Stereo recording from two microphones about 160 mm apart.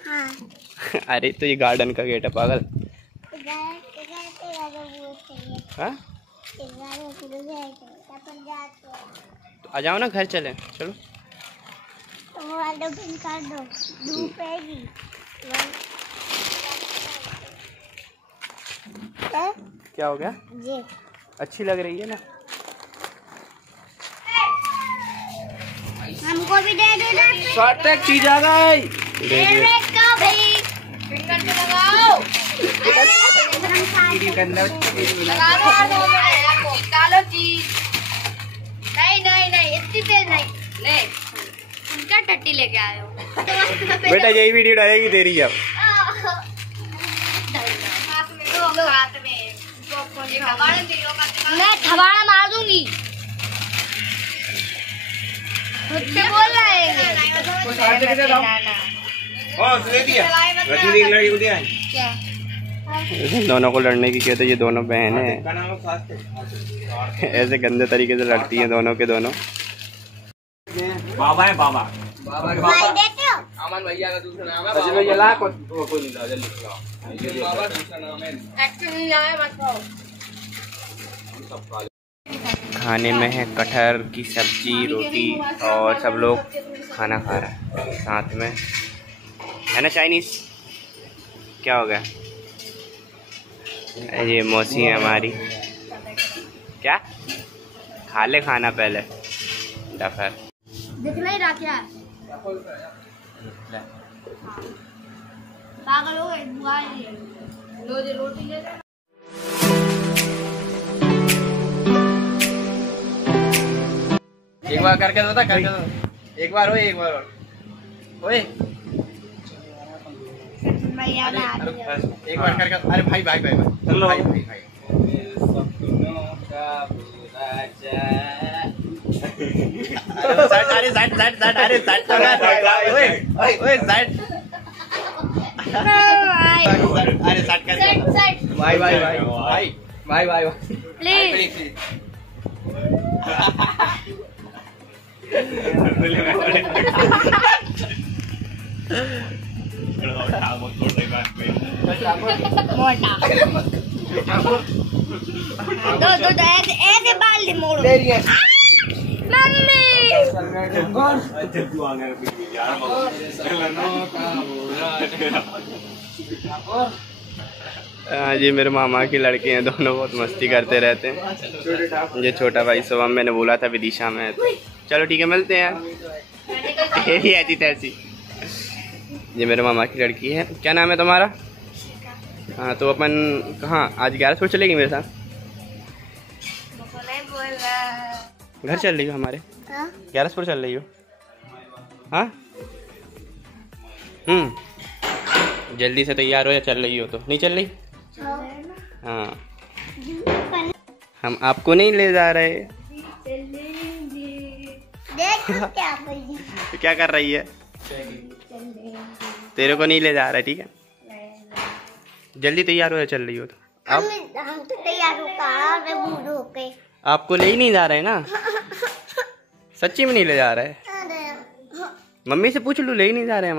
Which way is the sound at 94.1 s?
10° right (ahead or behind).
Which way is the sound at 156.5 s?
45° right (ahead or behind).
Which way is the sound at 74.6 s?
25° left (ahead or behind).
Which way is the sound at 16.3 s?
35° right (ahead or behind).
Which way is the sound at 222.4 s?
25° right (ahead or behind).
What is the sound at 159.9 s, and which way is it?
Baby cry, 15° right (ahead or behind).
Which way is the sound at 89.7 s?
10° right (ahead or behind).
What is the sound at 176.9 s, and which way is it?
Speech, 5° right (ahead or behind).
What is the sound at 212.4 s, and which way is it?
Speech, 10° right (ahead or behind).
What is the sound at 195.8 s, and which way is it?
A man's voice, 25° right (ahead or behind).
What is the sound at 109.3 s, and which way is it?
Music, centre (ahead or behind).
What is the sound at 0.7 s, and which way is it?
Speech, 10° right (ahead or behind).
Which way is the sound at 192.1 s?
20° right (ahead or behind).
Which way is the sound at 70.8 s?
25° left (ahead or behind).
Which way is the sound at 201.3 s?
30° right (ahead or behind).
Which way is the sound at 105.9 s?
35° right (ahead or behind).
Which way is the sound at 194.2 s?
15° right (ahead or behind).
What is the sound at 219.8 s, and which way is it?
Speech, 30° right (ahead or behind).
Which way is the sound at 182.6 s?
10° right (ahead or behind).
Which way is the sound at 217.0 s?
30° right (ahead or behind).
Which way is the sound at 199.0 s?
30° right (ahead or behind).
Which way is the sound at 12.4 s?
10° left (ahead or behind).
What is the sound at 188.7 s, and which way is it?
A child's voice, 20° right (ahead or behind).